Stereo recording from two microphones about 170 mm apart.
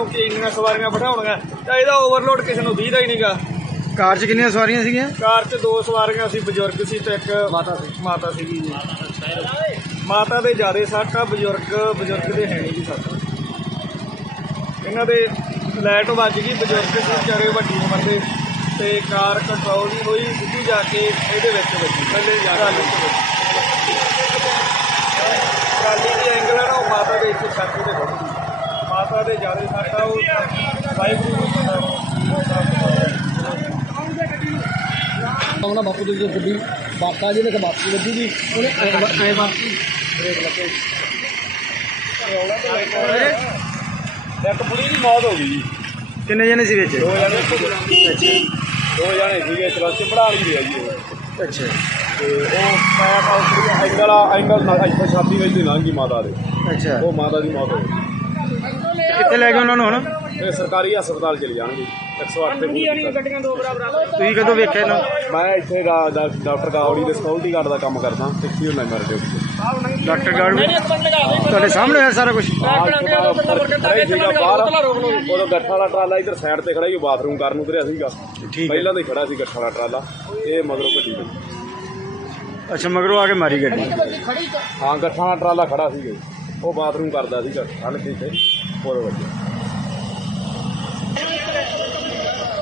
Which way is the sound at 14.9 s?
15° left (ahead or behind).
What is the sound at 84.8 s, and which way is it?
Speech, 25° left (ahead or behind).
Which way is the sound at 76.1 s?
35° left (ahead or behind).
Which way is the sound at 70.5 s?
10° right (ahead or behind).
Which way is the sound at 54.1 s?
30° left (ahead or behind).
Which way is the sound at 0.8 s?
10° left (ahead or behind).